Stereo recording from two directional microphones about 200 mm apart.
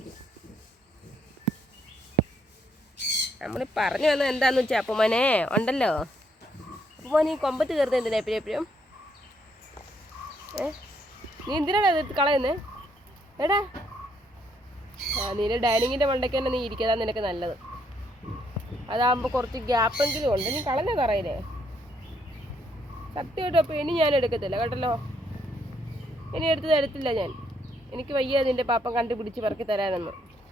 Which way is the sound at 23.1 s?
25° right (ahead or behind).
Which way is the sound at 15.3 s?
25° right (ahead or behind).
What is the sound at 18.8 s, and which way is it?
Speech, 25° right (ahead or behind).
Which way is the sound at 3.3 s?
Centre (ahead or behind).